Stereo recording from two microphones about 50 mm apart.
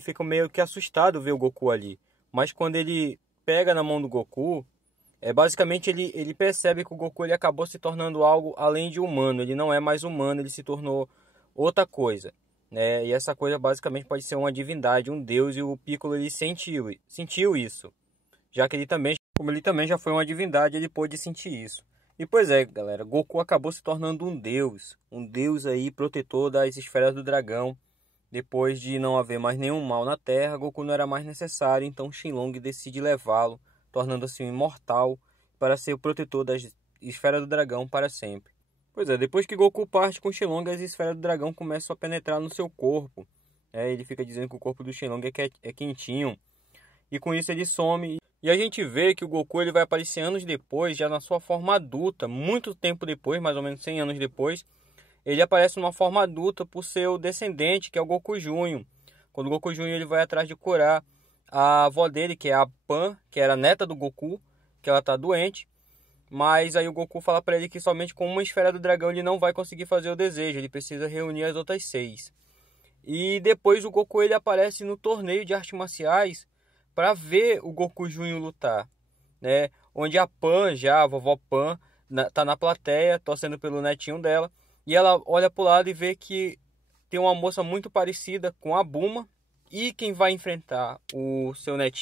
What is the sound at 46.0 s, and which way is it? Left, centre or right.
Speech, right.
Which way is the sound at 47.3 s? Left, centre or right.
Right.